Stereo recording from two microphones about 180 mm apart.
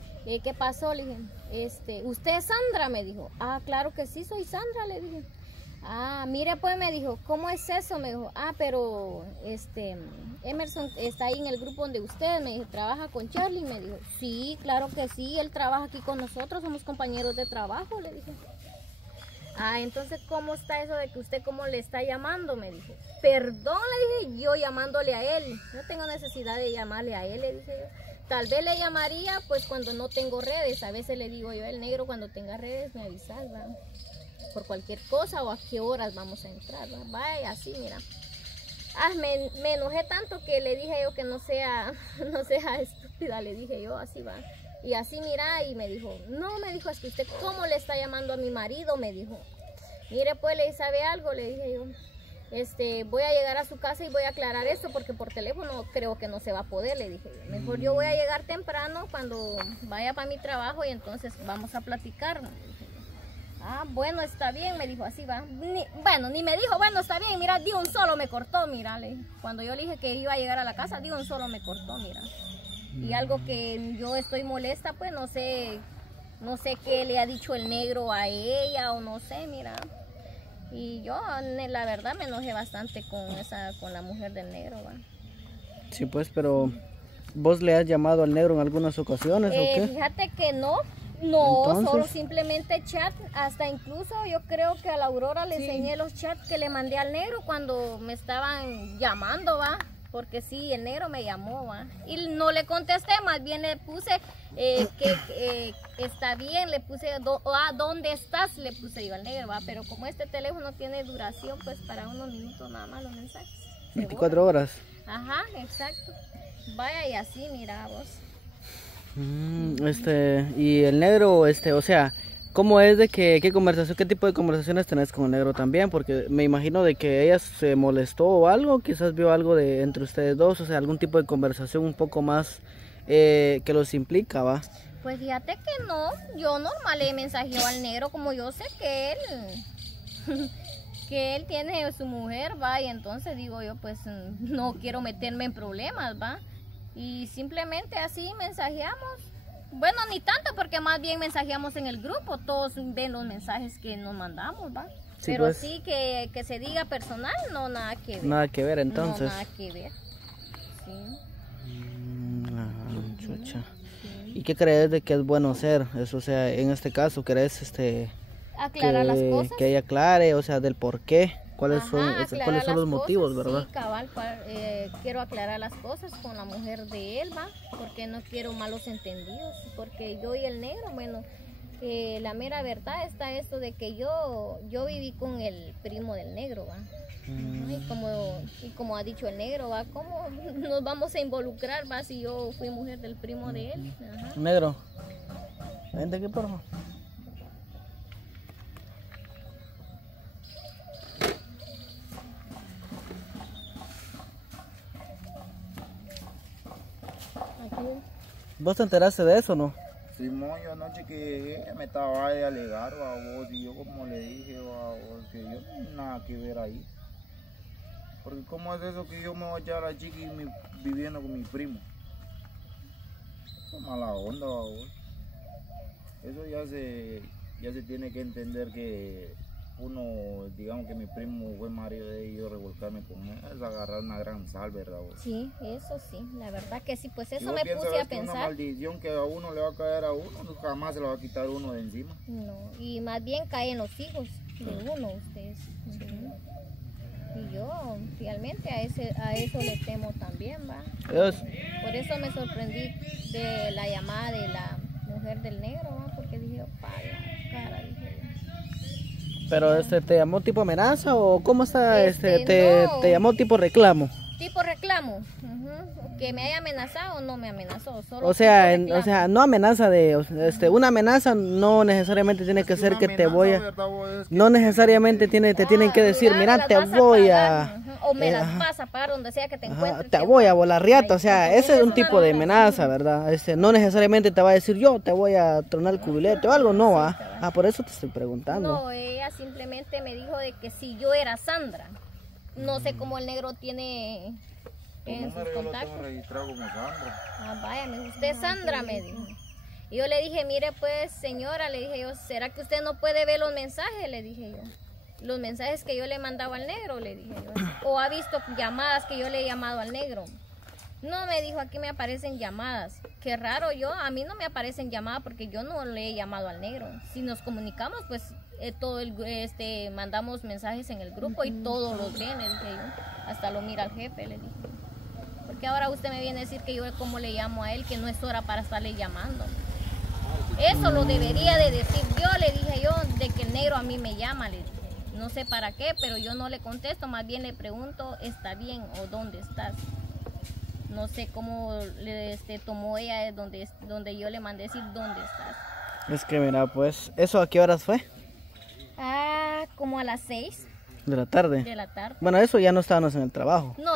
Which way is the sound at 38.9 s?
15° right (ahead or behind).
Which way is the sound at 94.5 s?
15° right (ahead or behind).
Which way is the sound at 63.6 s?
10° right (ahead or behind).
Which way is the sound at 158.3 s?
10° right (ahead or behind).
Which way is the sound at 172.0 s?
Centre (ahead or behind).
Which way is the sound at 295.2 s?
15° right (ahead or behind).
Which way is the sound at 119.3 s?
Centre (ahead or behind).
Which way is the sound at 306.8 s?
Centre (ahead or behind).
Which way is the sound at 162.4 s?
Centre (ahead or behind).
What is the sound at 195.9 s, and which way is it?
Speech, 15° right (ahead or behind).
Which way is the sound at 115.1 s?
10° right (ahead or behind).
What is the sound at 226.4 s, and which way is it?
Speech, 10° right (ahead or behind).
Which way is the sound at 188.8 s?
Centre (ahead or behind).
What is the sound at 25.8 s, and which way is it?
A woman's voice, 15° right (ahead or behind).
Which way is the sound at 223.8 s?
5° right (ahead or behind).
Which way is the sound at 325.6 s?
Centre (ahead or behind).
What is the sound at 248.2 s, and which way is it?
Speech, centre (ahead or behind).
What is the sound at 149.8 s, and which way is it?
A woman's voice, centre (ahead or behind).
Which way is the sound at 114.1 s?
5° left (ahead or behind).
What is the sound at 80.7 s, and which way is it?
A woman's voice, centre (ahead or behind).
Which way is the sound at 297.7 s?
5° left (ahead or behind).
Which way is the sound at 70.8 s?
15° right (ahead or behind).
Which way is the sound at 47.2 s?
20° right (ahead or behind).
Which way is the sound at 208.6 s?
15° right (ahead or behind).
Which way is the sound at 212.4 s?
15° right (ahead or behind).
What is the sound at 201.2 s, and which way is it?
Vehicle, 75° right (ahead or behind).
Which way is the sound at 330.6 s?
Centre (ahead or behind).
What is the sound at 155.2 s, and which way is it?
A woman's voice, 20° right (ahead or behind).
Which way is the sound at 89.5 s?
10° right (ahead or behind).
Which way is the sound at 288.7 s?
15° left (ahead or behind).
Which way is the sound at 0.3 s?
20° right (ahead or behind).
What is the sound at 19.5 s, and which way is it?
Speech, 10° right (ahead or behind).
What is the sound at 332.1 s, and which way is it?
Speech, centre (ahead or behind).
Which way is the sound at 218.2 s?
15° right (ahead or behind).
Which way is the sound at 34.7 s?
20° right (ahead or behind).